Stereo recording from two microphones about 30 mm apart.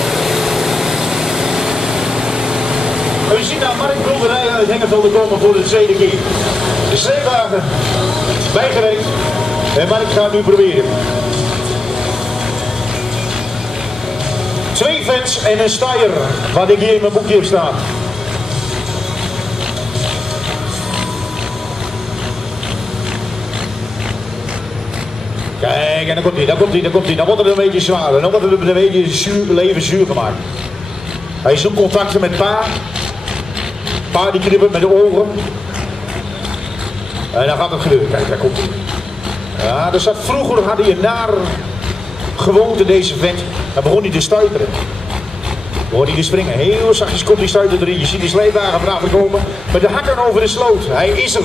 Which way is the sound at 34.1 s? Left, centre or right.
Right.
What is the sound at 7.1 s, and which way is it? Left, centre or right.
Speech, centre.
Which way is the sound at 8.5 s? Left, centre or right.
Centre.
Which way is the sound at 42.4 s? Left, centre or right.
Centre.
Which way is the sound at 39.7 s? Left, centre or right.
Centre.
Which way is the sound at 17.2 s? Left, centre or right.
Centre.